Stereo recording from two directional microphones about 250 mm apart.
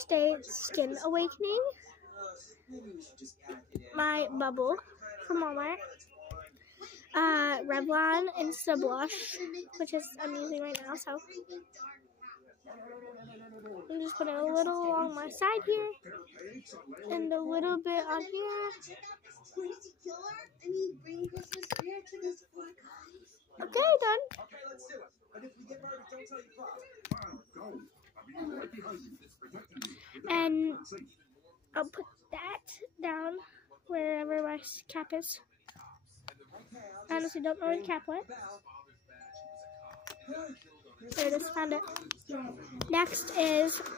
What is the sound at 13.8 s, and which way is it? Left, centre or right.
A woman's voice, centre.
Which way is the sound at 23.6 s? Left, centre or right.
Centre.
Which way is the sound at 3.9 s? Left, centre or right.
Centre.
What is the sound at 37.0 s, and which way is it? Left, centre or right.
Speech, centre.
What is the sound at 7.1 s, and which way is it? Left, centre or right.
A woman's voice, centre.